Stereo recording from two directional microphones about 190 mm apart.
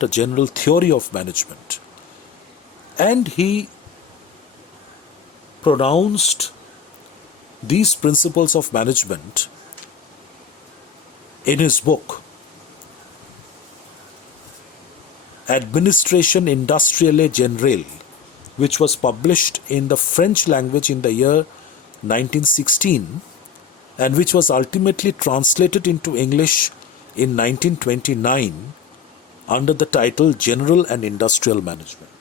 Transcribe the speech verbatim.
a general theory of management. And he pronounced these principles of management in his book, Administration Industrielle Generale, which was published in the French language in the year nineteen sixteen and which was ultimately translated into English in nineteen twenty-nine under the title General and Industrial Management.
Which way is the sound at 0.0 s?
40° left (ahead or behind).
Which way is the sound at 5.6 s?
30° left (ahead or behind).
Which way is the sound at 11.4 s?
45° left (ahead or behind).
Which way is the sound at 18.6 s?
35° left (ahead or behind).